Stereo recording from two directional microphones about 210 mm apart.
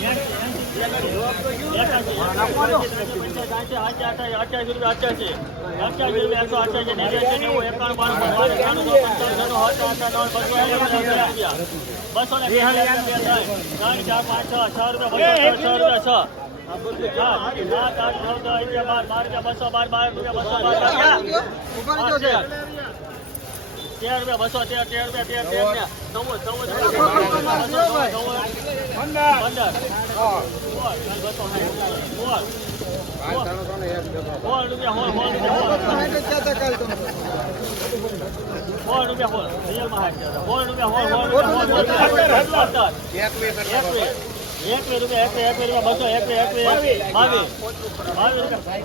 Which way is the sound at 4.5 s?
30° right (ahead or behind).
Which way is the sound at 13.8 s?
35° right (ahead or behind).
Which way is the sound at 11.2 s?
30° right (ahead or behind).